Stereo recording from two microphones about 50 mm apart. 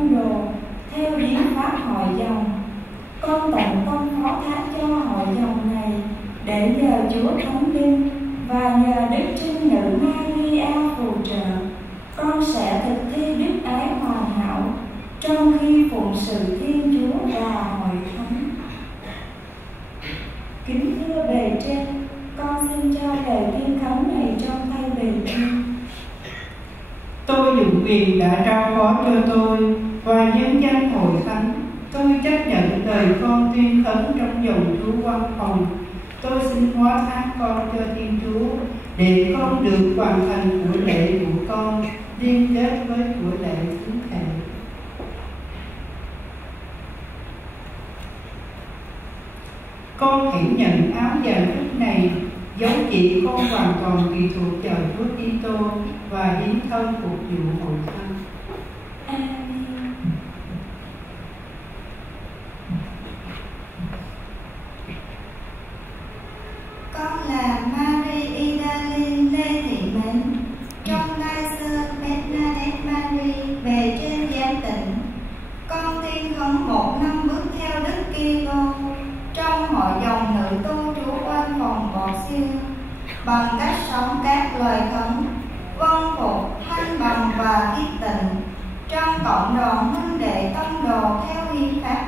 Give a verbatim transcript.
đồ theo hiến pháp hội dòng. Con tận tâm phó thác cho hội dòng này để nhờ Chúa Thánh Linh và nhờ Đức Trinh Nữ Maria phù trợ, con sẽ thực thi đức ái hoàn hảo trong khi phụng sự Thiên Chúa và hội thánh. Kính thưa bề trên, con xin cho lời tuyên khấn này trong tay bề trên. Tôi dụng quyền đã trao phó cho tôi và nhân danh hội thánh, tôi chấp nhận lời con tuyên khấn trong dòng chú văn phòng. Tôi xin hóa thác con cho Thiên Chúa để con được hoàn thành của lễ của con liên kết với của lễ thánh thể. Con hãy nhận áo vàng phúc này, dấu chỉ con hoàn toàn tùy thuộc vào Chúa Kitô và hiến thân phục vụ hội thánh. Amen. Con là Marie Idalin Lê Thị Mến, trong lai xưa Bernadette Marie về trên giám tỉnh. Con tuyên khấn một năm bước theo Đức Kitô trong hội dòng nữ tu trú quanh phòng Bọt Siêu, bằng cách sống các lời khấn vâng phục, thanh bằng và thiết tịnh trong cộng đoàn huynh đệ tông đồ theo hiến pháp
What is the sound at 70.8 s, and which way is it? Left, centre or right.
Music, left.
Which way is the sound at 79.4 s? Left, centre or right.
Left.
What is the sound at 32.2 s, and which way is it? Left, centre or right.
Speech, left.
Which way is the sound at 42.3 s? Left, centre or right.
Left.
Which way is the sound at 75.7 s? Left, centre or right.
Left.